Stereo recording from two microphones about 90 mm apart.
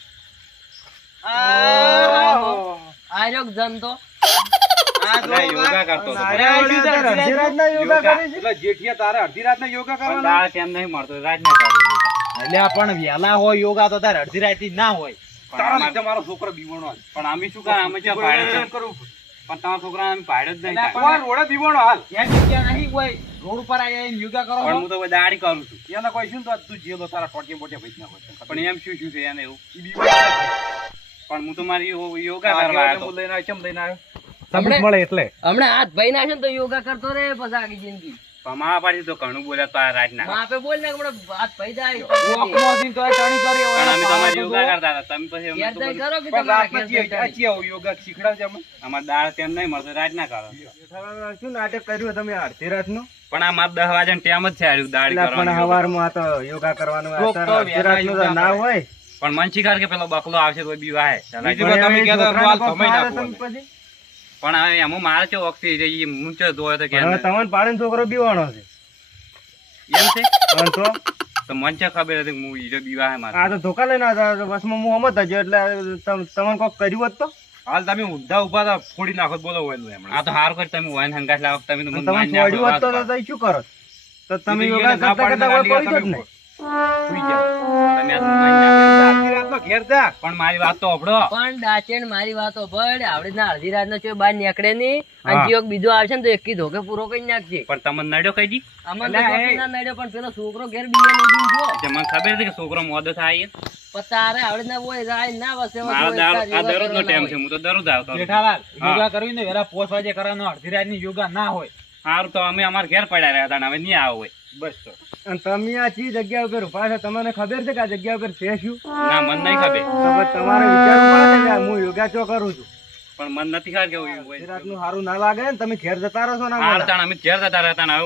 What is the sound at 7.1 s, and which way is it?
A woman's voice, 15° left (ahead or behind).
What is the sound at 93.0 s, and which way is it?
Speech, 25° right (ahead or behind).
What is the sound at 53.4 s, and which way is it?
Speech, 35° right (ahead or behind).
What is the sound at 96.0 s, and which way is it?
Speech, 90° right.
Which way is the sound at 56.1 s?
45° left (ahead or behind).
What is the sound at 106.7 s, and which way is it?
A man's voice, 25° right (ahead or behind).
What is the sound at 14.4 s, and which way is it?
A woman's voice, 10° left (ahead or behind).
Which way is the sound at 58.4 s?
25° left (ahead or behind).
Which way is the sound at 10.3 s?
15° right (ahead or behind).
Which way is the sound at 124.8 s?
10° left (ahead or behind).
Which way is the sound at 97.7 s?
40° right (ahead or behind).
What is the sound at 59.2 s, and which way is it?
Speech, 40° right (ahead or behind).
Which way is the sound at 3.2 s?
20° right (ahead or behind).